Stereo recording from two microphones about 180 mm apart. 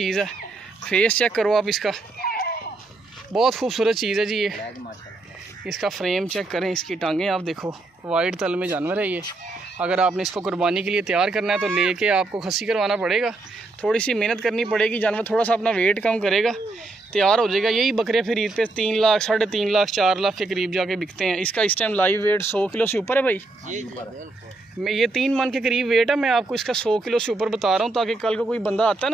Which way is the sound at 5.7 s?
Centre (ahead or behind).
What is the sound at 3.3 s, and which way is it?
Speech, centre (ahead or behind).